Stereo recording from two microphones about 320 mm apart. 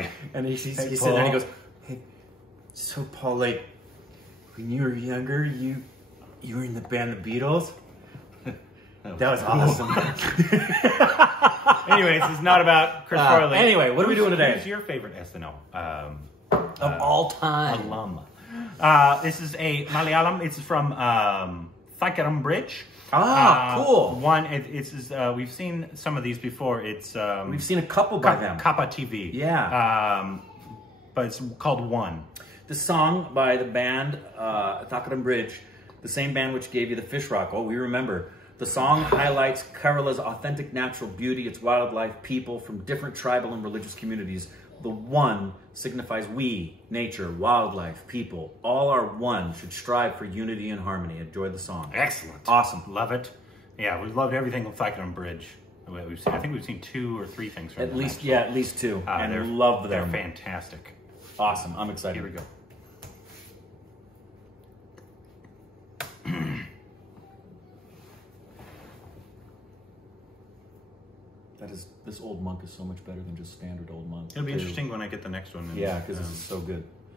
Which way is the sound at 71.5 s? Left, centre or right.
Centre.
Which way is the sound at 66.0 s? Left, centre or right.
Centre.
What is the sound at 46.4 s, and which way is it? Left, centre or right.
Speech, right.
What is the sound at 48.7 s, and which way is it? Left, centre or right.
Speech, centre.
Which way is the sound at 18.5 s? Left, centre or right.
Centre.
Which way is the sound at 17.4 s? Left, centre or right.
Centre.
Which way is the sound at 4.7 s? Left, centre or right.
Centre.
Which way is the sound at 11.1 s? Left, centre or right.
Centre.